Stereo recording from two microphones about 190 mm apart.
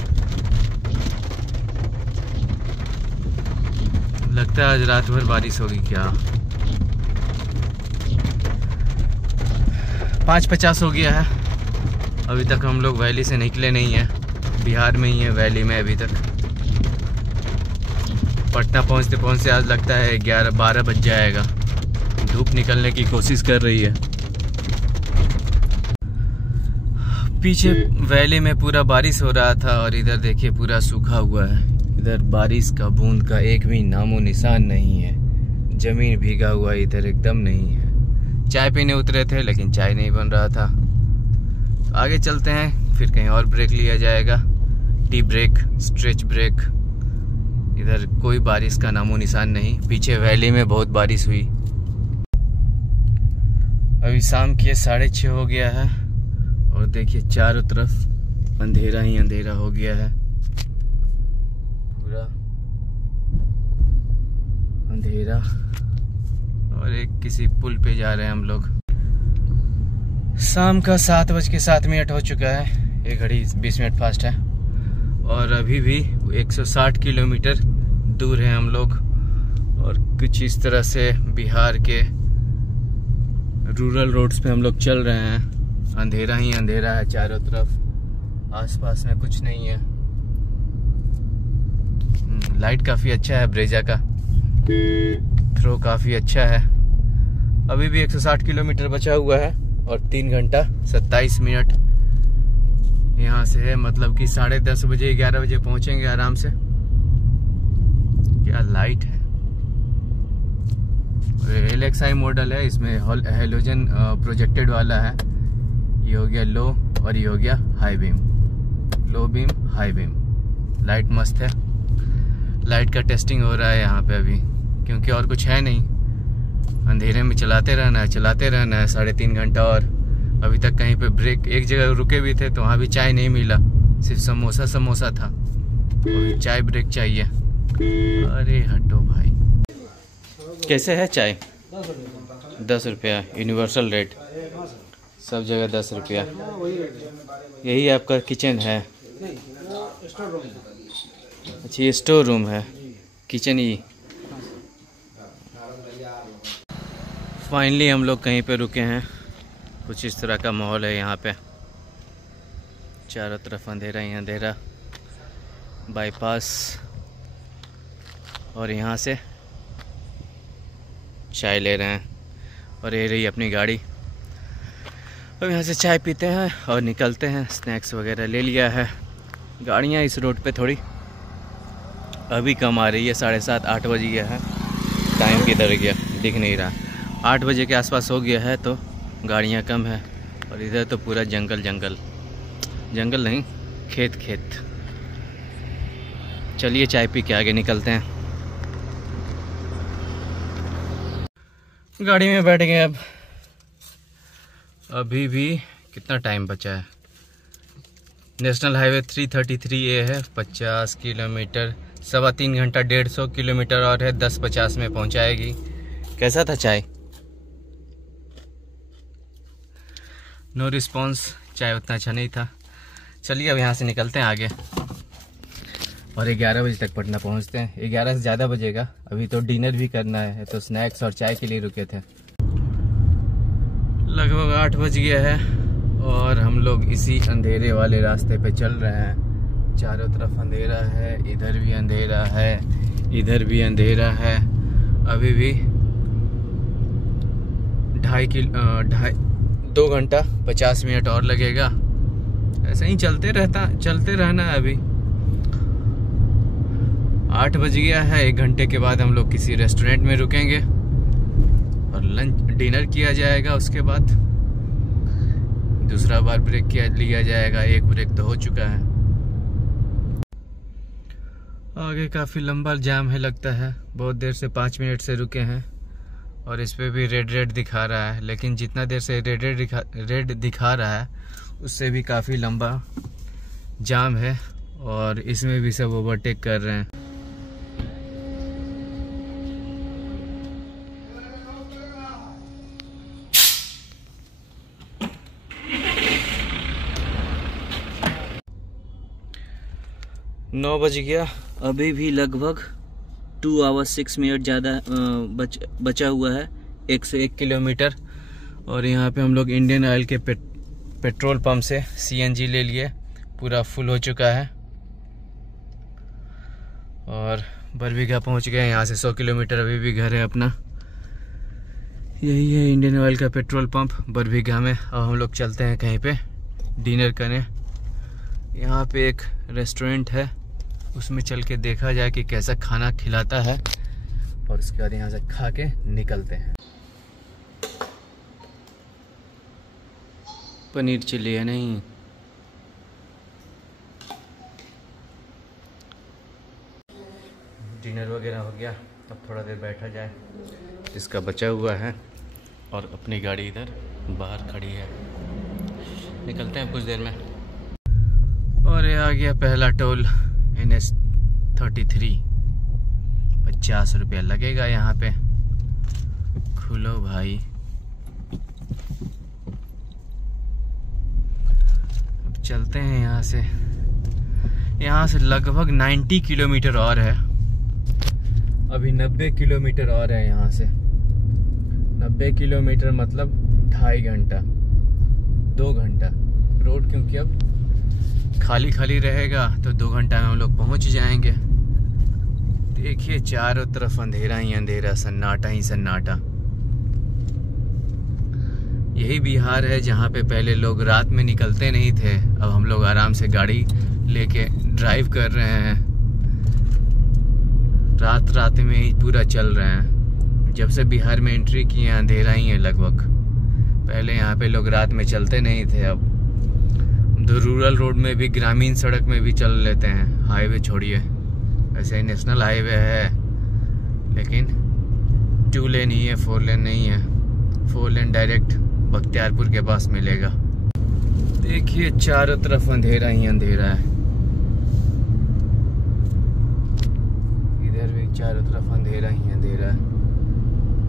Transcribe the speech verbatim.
लगता है आज रात भर बारिश होगी क्या। पाँच पचास हो गया है, अभी तक हम लोग वैली से निकले नहीं हैं, बिहार में ही है वैली में अभी तक। पटना पहुंचते पहुंचते आज लगता है ग्यारह बारह बज जाएगा। धूप निकलने की कोशिश कर रही है। पीछे वैली में पूरा बारिश हो रहा था और इधर देखिए पूरा सूखा हुआ है। इधर बारिश का बूंद का एक भी नामो निशान नहीं है। जमीन भीगा हुआ इधर एकदम नहीं है। चाय पीने उतरे थे लेकिन चाय नहीं बन रहा था, तो आगे चलते हैं, फिर कहीं और ब्रेक लिया जाएगा। Tea break, stretch break. इधर कोई बारिश का नामो निशान नहीं। पीछे वैली में बहुत बारिश हुई। अभी शाम के साढ़े छः हो गया है और देखिए चारों तरफ अंधेरा ही अंधेरा हो गया है। पूरा अंधेरा। और एक किसी पुल पे जा रहे हैं हम लोग। शाम का सात बज के सात मिनट हो चुका है। ये घड़ी बीस मिनट फास्ट है और अभी भी एक सौ साठ किलोमीटर दूर है हम लोग। और कुछ इस तरह से बिहार के रूरल रोड्स पे हम लोग चल रहे हैं। अंधेरा ही अंधेरा है चारों तरफ, आसपास में कुछ नहीं है। लाइट काफ़ी अच्छा है, ब्रेजा का थ्रो काफ़ी अच्छा है। अभी भी एक सौ साठ किलोमीटर बचा हुआ है और तीन घंटा सत्ताईस मिनट यहाँ से है। मतलब कि साढ़े दस बजे ग्यारह बजे पहुँचेंगे आराम से। क्या लाइट है। एल एक्स आई मॉडल है, इसमें हेलोजन प्रोजेक्टेड वाला है। ये हो गया लो और ये हो गया high beam. Low beam, high beam. Light मस्त है। लाइट का टेस्टिंग हो रहा है यहाँ पे अभी, क्योंकि और कुछ है नहीं। अंधेरे में चलाते रहना है चलाते रहना है साढ़े तीन घंटा। और अभी तक कहीं पे ब्रेक, एक जगह रुके भी थे तो वहाँ भी चाय नहीं मिला, सिर्फ समोसा समोसा था। अभी चाय ब्रेक चाहिए। अरे हटो भाई। कैसे है चाय? दस रुपया यूनिवर्सल रेट, सब जगह दस रुपया। यही आपका किचन है? अच्छा ये स्टोर रूम है, किचन ही। फाइनली हम लोग कहीं पे रुके हैं। कुछ इस तरह का माहौल है यहाँ पे, चारों तरफ अंधेरा ही अंधेरा। बाईपास और यहाँ से चाय ले रहे हैं और ये रही अपनी गाड़ी। अब यहाँ से चाय पीते हैं और निकलते हैं। स्नैक्स वगैरह ले लिया है। गाड़ियाँ इस रोड पे थोड़ी अभी कम आ रही है। साढ़े सात आठ बज गया है। टाइम किधर गया दिख नहीं रहा। आठ बजे के आसपास हो गया है तो गाड़ियाँ कम है। और इधर तो पूरा जंगल जंगल जंगल नहीं, खेत खेत। चलिए चाय पी के आगे निकलते हैं। गाड़ी में बैठ गए। अब अभी भी कितना टाइम बचा है? नेशनल हाईवे तीन सौ तैंतीस ए है, पचास किलोमीटर, सवा तीन घंटा डेढ़ सौ किलोमीटर और है। दस पचास में पहुंचाएगी। कैसा था चाय? नो रिस्पॉन्स, चाय उतना अच्छा नहीं था। चलिए अब यहाँ से निकलते हैं आगे। और ग्यारह बजे तक पटना पहुंचते हैं। ग्यारह से ज़्यादा बजेगा, अभी तो डिनर भी करना है, तो स्नैक्स और चाय के लिए रुके थे। लगभग आठ बज गया है और हम लोग इसी अंधेरे वाले रास्ते पे चल रहे हैं। चारों तरफ अंधेरा है, इधर भी अंधेरा है, इधर भी अंधेरा है। अभी भी ढाई किलो ढाई दो घंटा पचास मिनट और लगेगा। ऐसे ही चलते रहता चलते रहना है। अभी आठ बज गया है। एक घंटे के बाद हम लोग किसी रेस्टोरेंट में रुकेंगे और लंच डिनर किया जाएगा। उसके बाद दूसरा बार ब्रेक किया लिया जाएगा। एक ब्रेक तो हो चुका है। आगे काफ़ी लंबा जाम है लगता है। बहुत देर से पाँच मिनट से रुके हैं और इस पे भी रेड रेड दिखा रहा है, लेकिन जितना देर से रेड रेड दिखा रेड दिखा रहा है उससे भी काफ़ी लंबा जाम है और इसमें भी सब ओवरटेक कर रहे हैं। नौ बज गया। अभी भी लगभग टू आवर्स सिक्स मिनट ज़्यादा बच बचा हुआ है, एक सौ एक किलोमीटर। और यहाँ पे हम लोग इंडियन ऑयल के पेट, पेट्रोल पंप से सीएनजी ले लिए, पूरा फुल हो चुका है। और बरबीघा पहुँच गए। यहाँ से सौ किलोमीटर अभी भी घर है अपना। यही है इंडियन ऑयल का पेट्रोल पंप बरबीघा में। और हम लोग चलते हैं कहीं पे डिनर करने। यहाँ पे एक रेस्टोरेंट है, उसमें चल के देखा जाए कि कैसा खाना खिलाता है और उसके बाद यहाँ से खा के निकलते हैं। पनीर चिल्ली है नहीं, डिनर वगैरह हो गया। अब थोड़ा देर बैठा जाए, जिसका बचा हुआ है। और अपनी गाड़ी इधर बाहर खड़ी है, निकलते हैं कुछ देर में। और ये आ गया पहला toll, N H thirty three. पचास रुपया लगेगा यहाँ पे। खुलो भाई। अब चलते हैं यहाँ से। यहाँ से लगभग नब्बे किलोमीटर और है। अभी नब्बे किलोमीटर और है यहाँ से। नब्बे किलोमीटर मतलब ढाई घंटा दो घंटा रोड, क्योंकि अब खाली खाली रहेगा तो दो घंटा में हम लोग पहुंच जाएंगे। देखिए चारों तरफ अंधेरा ही अंधेरा, सन्नाटा ही सन्नाटा। यही बिहार है जहाँ पे पहले लोग रात में निकलते नहीं थे। अब हम लोग आराम से गाड़ी लेके ड्राइव कर रहे हैं, रात रात में ही पूरा चल रहे हैं। जब से बिहार में एंट्री किए अंधेरा ही है लगभग। पहले यहाँ पे लोग रात में चलते नहीं थे। अब तो रूरल रोड में भी, ग्रामीण सड़क में भी चल लेते हैं। हाईवे छोड़िए, वैसे ही नेशनल हाईवे है लेकिन टू लेन ही है, फोर लेन नहीं है। फोर लेन डायरेक्ट बख्तियारपुर के पास मिलेगा। देखिए चारों तरफ अंधेरा ही अंधेरा है। इधर भी चारों तरफ अंधेरा ही अंधेरा है।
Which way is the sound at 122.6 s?
5° left (ahead or behind).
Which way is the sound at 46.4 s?
Centre (ahead or behind).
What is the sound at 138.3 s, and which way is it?
Speech, 5° left (ahead or behind).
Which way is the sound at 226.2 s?
15° left (ahead or behind).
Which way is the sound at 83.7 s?
10° right (ahead or behind).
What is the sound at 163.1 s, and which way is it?
Speech, centre (ahead or behind).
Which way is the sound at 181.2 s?
15° left (ahead or behind).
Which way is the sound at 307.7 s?
5° right (ahead or behind).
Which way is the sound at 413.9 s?
Centre (ahead or behind).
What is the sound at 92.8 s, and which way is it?
Speech, 5° left (ahead or behind).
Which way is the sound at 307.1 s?
20° right (ahead or behind).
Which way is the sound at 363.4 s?
10° left (ahead or behind).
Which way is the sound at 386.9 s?
25° right (ahead or behind).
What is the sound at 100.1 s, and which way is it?
Speech, 15° right (ahead or behind).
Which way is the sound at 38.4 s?
5° right (ahead or behind).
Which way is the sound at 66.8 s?
5° left (ahead or behind).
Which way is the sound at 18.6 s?
5° left (ahead or behind).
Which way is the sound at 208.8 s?
Centre (ahead or behind).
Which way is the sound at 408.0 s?
5° left (ahead or behind).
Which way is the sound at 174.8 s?
Centre (ahead or behind).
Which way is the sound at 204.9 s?
Centre (ahead or behind).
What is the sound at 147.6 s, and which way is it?
Speech, 15° left (ahead or behind).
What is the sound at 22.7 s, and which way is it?
Speech, centre (ahead or behind).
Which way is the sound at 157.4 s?
Centre (ahead or behind).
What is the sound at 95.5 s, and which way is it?
Speech, 10° left (ahead or behind).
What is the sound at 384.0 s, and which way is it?
Speech, 15° left (ahead or behind).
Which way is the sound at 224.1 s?
Centre (ahead or behind).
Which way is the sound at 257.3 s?
5° left (ahead or behind).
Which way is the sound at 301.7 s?
10° right (ahead or behind).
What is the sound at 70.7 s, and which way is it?
A man's voice, 5° left (ahead or behind).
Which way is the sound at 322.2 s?
10° right (ahead or behind).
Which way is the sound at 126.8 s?
Centre (ahead or behind).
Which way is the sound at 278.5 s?
Centre (ahead or behind).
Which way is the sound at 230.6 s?
15° left (ahead or behind).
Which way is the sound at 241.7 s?
25° right (ahead or behind).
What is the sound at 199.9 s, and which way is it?
Vehicle, 25° left (ahead or behind).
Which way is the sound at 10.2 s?
5° left (ahead or behind).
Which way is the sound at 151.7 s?
25° left (ahead or behind).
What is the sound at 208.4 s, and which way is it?
Speech, centre (ahead or behind).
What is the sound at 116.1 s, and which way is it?
Speech, 15° right (ahead or behind).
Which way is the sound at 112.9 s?
15° right (ahead or behind).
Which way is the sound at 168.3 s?
Centre (ahead or behind).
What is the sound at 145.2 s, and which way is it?
Speech, 20° left (ahead or behind).